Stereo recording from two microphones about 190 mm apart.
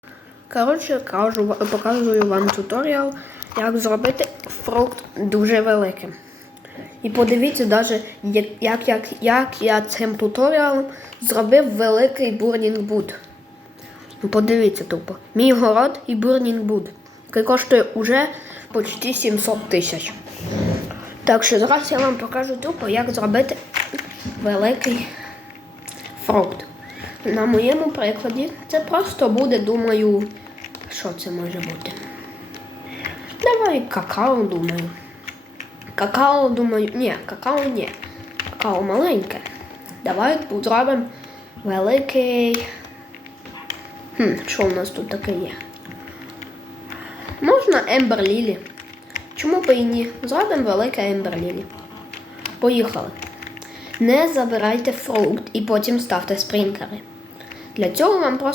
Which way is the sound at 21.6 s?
25° right (ahead or behind).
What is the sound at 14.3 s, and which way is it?
A woman's voice, 5° right (ahead or behind).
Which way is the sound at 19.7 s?
5° right (ahead or behind).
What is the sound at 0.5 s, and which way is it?
A woman's voice, 10° right (ahead or behind).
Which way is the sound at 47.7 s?
5° right (ahead or behind).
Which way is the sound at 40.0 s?
5° right (ahead or behind).